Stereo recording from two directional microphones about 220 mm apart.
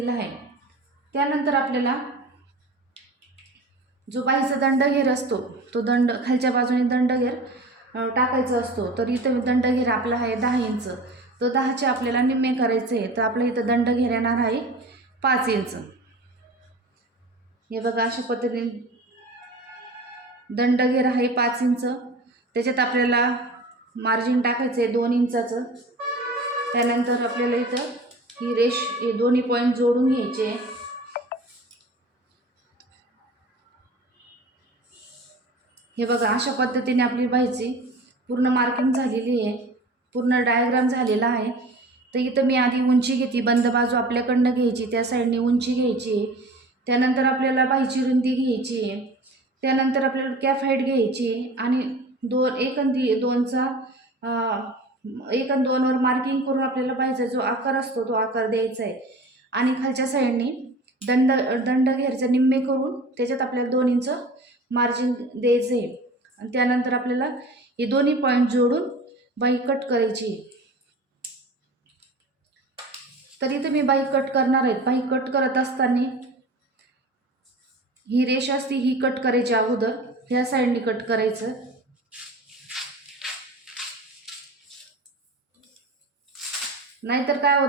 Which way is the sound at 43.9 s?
50° right (ahead or behind).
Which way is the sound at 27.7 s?
50° right (ahead or behind).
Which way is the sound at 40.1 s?
50° right (ahead or behind).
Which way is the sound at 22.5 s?
50° right (ahead or behind).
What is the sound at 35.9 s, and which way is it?
A woman's voice, 50° right (ahead or behind).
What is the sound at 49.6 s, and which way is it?
A woman's voice, 50° right (ahead or behind).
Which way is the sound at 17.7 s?
45° right (ahead or behind).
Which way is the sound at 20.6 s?
45° right (ahead or behind).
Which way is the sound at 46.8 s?
50° right (ahead or behind).